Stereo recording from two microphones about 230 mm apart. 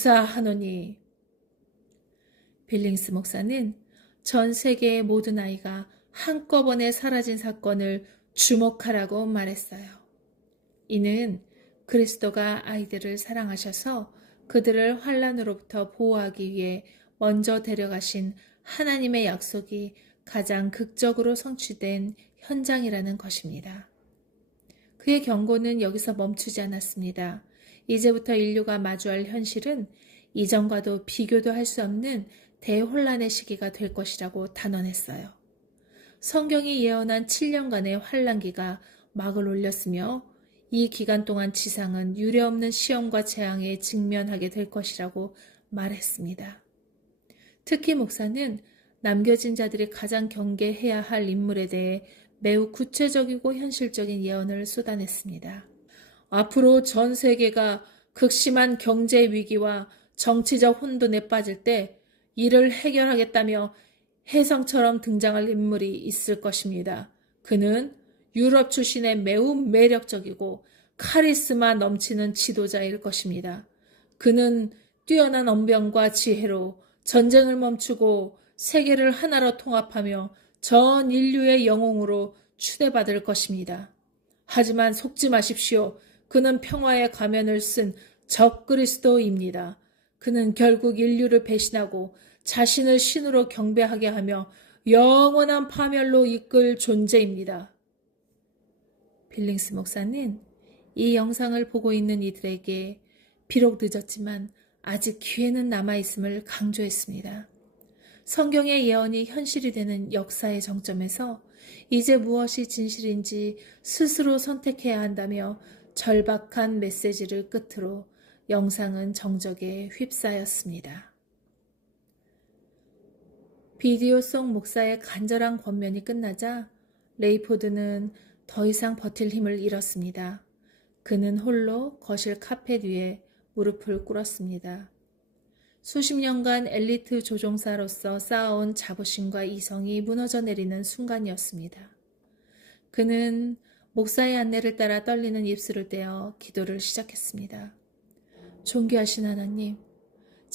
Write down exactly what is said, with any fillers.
하노니. 빌링스 목사는 전 세계의 모든 아이가 한꺼번에 사라진 사건을 주목하라고 말했어요. 이는 그리스도가 아이들을 사랑하셔서 그들을 환난으로부터 보호하기 위해 먼저 데려가신 하나님의 약속이 가장 극적으로 성취된 현장이라는 것입니다. 그의 경고는 여기서 멈추지 않았습니다. 이제부터 인류가 마주할 현실은 이전과도 비교도 할 수 없는 대혼란의 시기가 될 것이라고 단언했어요. 성경이 예언한 칠 년간의 환란기가 막을 올렸으며 이 기간 동안 지상은 유례없는 시험과 재앙에 직면하게 될 것이라고 말했습니다. 특히 목사는 남겨진 자들이 가장 경계해야 할 인물에 대해 매우 구체적이고 현실적인 예언을 쏟아냈습니다. 앞으로 전 세계가 극심한 경제 위기와 정치적 혼돈에 빠질 때 이를 해결하겠다며 혜성처럼 등장할 인물이 있을 것입니다. 그는 유럽 출신의 매우 매력적이고 카리스마 넘치는 지도자일 것입니다. 그는 뛰어난 언변과 지혜로 전쟁을 멈추고 세계를 하나로 통합하며 전 인류의 영웅으로 추대받을 것입니다. 하지만 속지 마십시오. 그는 평화의 가면을 쓴 적그리스도입니다. 그는 결국 인류를 배신하고 자신을 신으로 경배하게 하며 영원한 파멸로 이끌 존재입니다. 빌링스 목사는 이 영상을 보고 있는 이들에게 비록 늦었지만 아직 기회는 남아있음을 강조했습니다. 성경의 예언이 현실이 되는 역사의 정점에서 이제 무엇이 진실인지 스스로 선택해야 한다며 절박한 메시지를 끝으로 영상은 정적에 휩싸였습니다. 비디오 속 목사의 간절한 권면이 끝나자 레이포드는 더 이상 버틸 힘을 잃었습니다. 그는 홀로 거실 카펫 위에 무릎을 꿇었습니다. 수십 년간 엘리트 조종사로서 쌓아온 자부심과 이성이 무너져 내리는 순간이었습니다. 그는 목사의 안내를 따라 떨리는 입술을 떼어 기도를 시작했습니다. 존귀하신 하나님,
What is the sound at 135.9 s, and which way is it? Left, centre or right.
Speech, right.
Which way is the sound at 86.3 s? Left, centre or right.
Right.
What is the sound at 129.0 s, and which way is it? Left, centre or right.
Speech, right.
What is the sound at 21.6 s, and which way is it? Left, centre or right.
Speech, right.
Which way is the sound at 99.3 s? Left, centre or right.
Right.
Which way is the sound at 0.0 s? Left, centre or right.
Right.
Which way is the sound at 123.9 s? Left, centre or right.
Right.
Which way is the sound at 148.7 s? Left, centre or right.
Right.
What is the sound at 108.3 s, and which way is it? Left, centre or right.
A woman's voice, right.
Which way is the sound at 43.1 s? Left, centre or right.
Right.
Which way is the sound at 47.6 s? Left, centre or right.
Right.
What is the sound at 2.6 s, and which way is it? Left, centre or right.
A woman's voice, right.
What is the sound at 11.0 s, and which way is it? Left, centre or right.
A woman's voice, right.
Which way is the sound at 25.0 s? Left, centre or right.
Right.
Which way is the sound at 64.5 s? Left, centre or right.
Right.